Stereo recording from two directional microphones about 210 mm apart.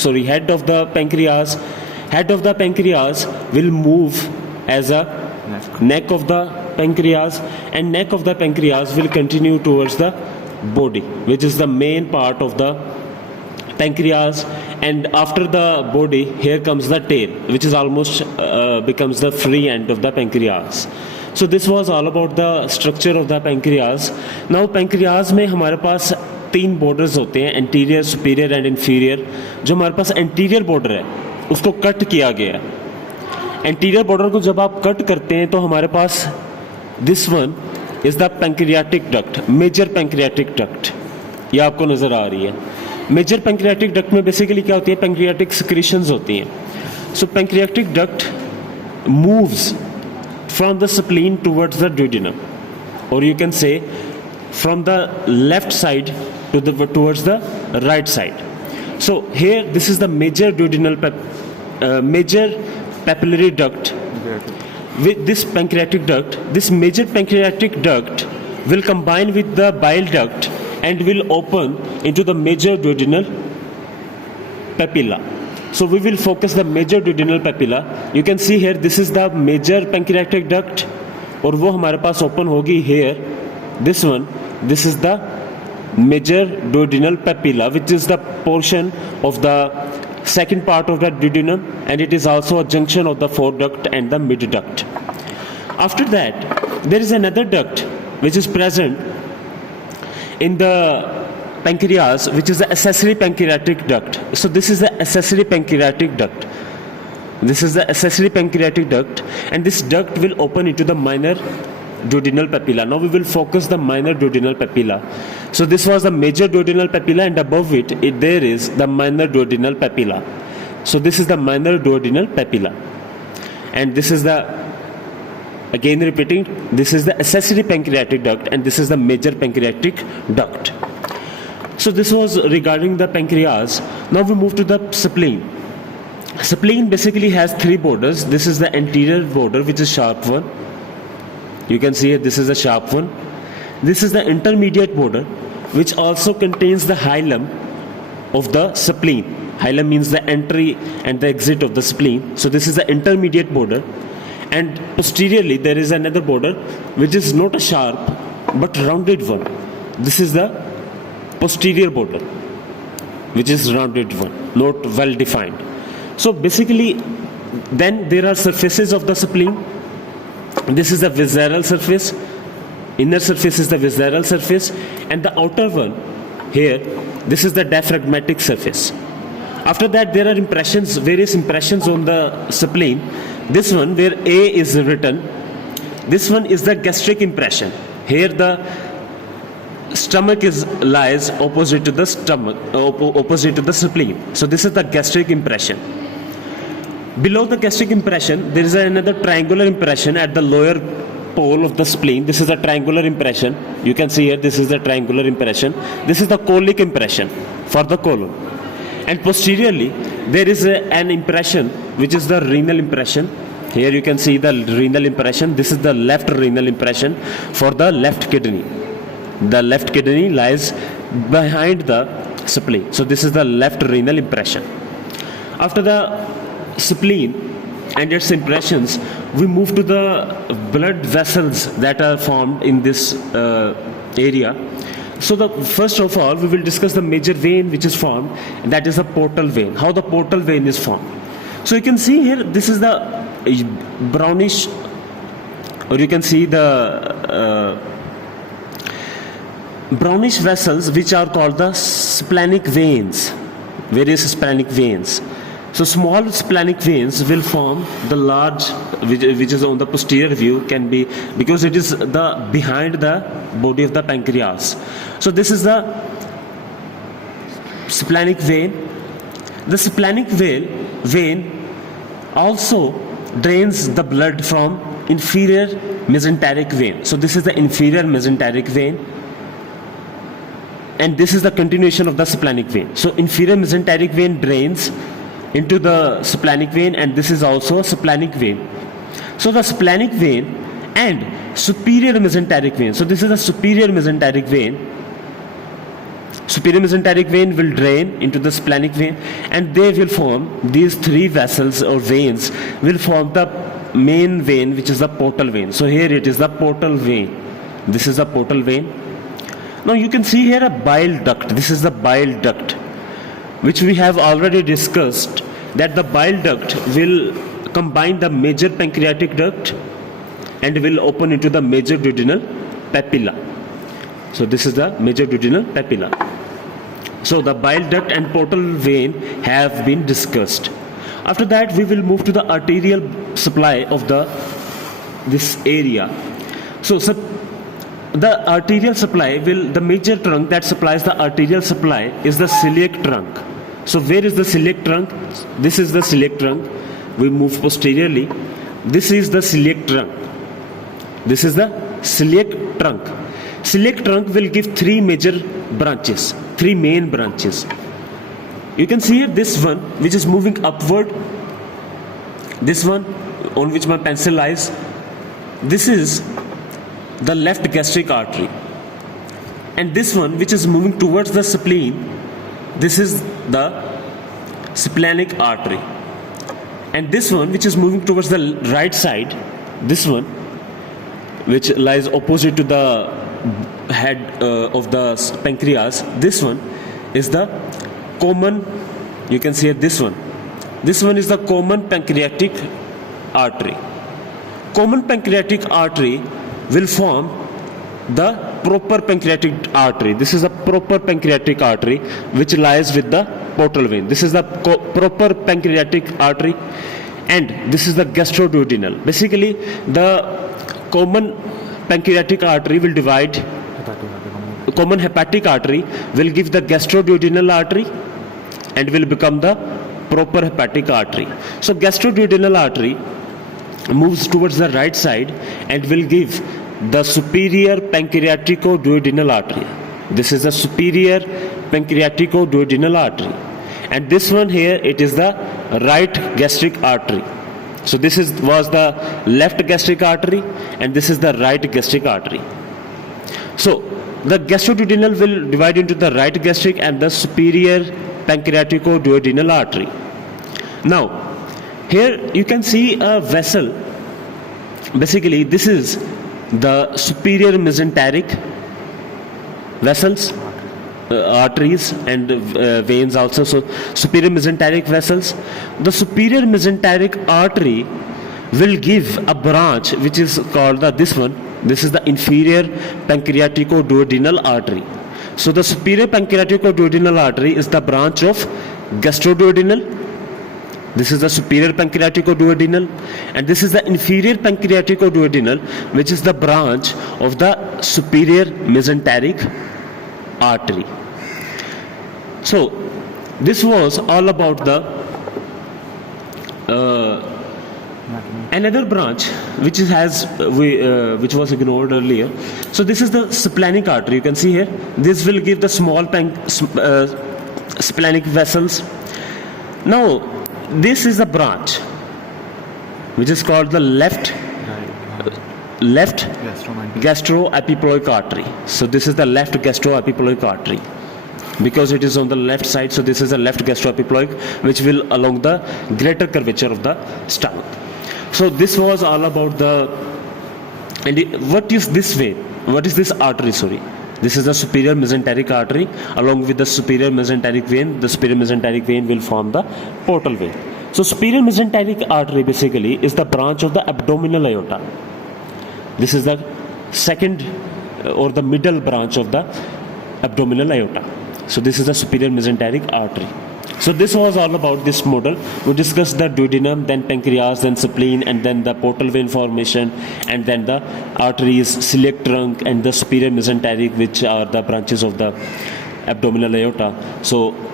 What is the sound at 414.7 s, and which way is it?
A man's voice, 45° left (ahead or behind).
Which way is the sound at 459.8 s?
50° left (ahead or behind).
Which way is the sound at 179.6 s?
40° left (ahead or behind).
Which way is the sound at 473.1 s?
50° left (ahead or behind).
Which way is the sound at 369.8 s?
55° left (ahead or behind).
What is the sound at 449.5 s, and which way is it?
A man's voice, 50° left (ahead or behind).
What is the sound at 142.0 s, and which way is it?
Speech, 50° left (ahead or behind).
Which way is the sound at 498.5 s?
50° left (ahead or behind).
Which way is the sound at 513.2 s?
55° left (ahead or behind).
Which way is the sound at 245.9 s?
55° left (ahead or behind).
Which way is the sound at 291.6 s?
50° left (ahead or behind).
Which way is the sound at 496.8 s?
50° left (ahead or behind).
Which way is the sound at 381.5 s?
45° left (ahead or behind).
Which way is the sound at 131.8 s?
45° left (ahead or behind).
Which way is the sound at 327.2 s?
50° left (ahead or behind).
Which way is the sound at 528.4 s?
50° left (ahead or behind).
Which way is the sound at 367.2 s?
55° left (ahead or behind).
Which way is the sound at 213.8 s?
45° left (ahead or behind).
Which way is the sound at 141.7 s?
55° left (ahead or behind).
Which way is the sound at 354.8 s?
50° left (ahead or behind).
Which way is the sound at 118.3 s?
35° left (ahead or behind).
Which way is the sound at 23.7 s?
40° left (ahead or behind).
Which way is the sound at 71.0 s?
30° left (ahead or behind).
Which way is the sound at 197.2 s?
55° left (ahead or behind).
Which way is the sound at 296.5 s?
55° left (ahead or behind).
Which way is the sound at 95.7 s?
45° left (ahead or behind).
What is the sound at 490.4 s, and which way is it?
A man's voice, 55° left (ahead or behind).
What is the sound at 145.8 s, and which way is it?
A man's voice, 40° left (ahead or behind).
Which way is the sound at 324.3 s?
50° left (ahead or behind).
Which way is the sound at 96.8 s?
35° left (ahead or behind).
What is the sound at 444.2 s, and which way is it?
A man's voice, 45° left (ahead or behind).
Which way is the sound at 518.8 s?
50° left (ahead or behind).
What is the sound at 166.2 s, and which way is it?
A man's voice, 30° left (ahead or behind).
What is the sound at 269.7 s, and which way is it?
A man's voice, 55° left (ahead or behind).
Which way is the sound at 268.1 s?
55° left (ahead or behind).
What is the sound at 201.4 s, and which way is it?
A man's voice, 40° left (ahead or behind).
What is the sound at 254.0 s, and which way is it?
A man's voice, 55° left (ahead or behind).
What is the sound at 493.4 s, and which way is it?
A man's voice, 55° left (ahead or behind).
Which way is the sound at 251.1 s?
55° left (ahead or behind).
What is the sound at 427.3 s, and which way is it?
A man's voice, 40° left (ahead or behind).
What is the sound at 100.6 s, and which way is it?
A man's voice, 40° left (ahead or behind).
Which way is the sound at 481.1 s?
50° left (ahead or behind).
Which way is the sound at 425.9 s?
40° left (ahead or behind).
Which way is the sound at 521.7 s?
50° left (ahead or behind).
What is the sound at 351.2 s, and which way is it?
A man's voice, 45° left (ahead or behind).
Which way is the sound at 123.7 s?
40° left (ahead or behind).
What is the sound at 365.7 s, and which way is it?
A man's voice, 50° left (ahead or behind).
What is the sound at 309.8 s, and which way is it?
A man's voice, 55° left (ahead or behind).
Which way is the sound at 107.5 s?
50° left (ahead or behind).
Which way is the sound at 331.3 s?
50° left (ahead or behind).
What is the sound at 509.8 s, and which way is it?
A man's voice, 60° left (ahead or behind).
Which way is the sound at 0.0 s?
35° left (ahead or behind).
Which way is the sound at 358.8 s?
50° left (ahead or behind).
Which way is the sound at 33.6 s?
35° left (ahead or behind).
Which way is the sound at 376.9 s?
55° left (ahead or behind).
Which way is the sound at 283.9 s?
55° left (ahead or behind).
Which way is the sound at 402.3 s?
40° left (ahead or behind).